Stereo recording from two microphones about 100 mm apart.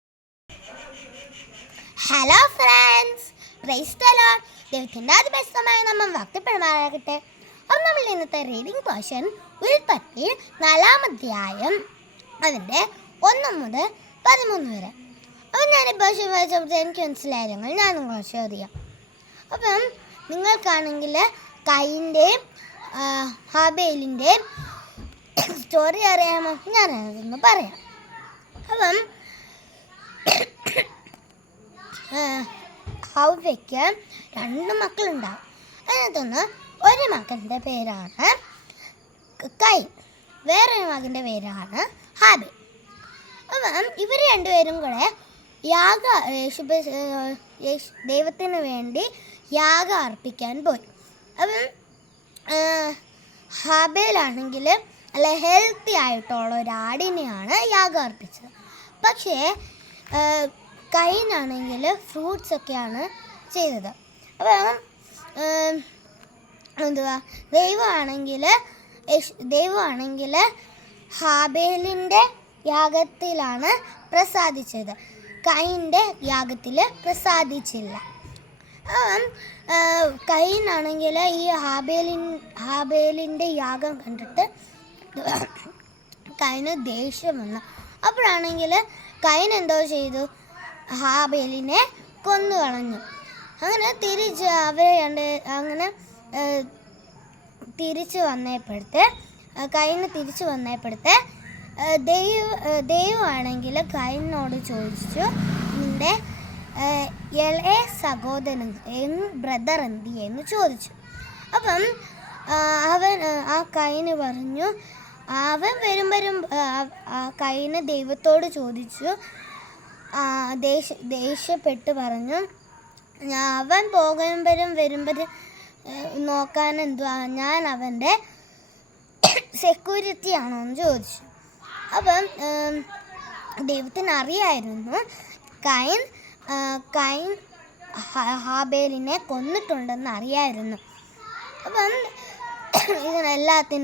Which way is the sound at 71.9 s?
30° right (ahead or behind).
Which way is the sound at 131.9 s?
30° right (ahead or behind).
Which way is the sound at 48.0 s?
25° right (ahead or behind).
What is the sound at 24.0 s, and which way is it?
Babbling, 35° right (ahead or behind).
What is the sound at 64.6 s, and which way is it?
A child's voice, 35° right (ahead or behind).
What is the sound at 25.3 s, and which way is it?
A child's voice, 30° right (ahead or behind).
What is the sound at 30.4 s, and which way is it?
Cough, 30° right (ahead or behind).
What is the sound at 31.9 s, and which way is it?
A child's voice, 35° right (ahead or behind).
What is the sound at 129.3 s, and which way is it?
A child's voice, 25° right (ahead or behind).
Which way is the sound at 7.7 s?
40° right (ahead or behind).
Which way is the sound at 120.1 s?
30° right (ahead or behind).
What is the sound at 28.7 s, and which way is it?
Babbling, 35° right (ahead or behind).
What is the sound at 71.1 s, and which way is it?
Child singing, 30° right (ahead or behind).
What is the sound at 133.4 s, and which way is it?
A child's voice, 25° right (ahead or behind).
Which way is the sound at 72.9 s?
25° right (ahead or behind).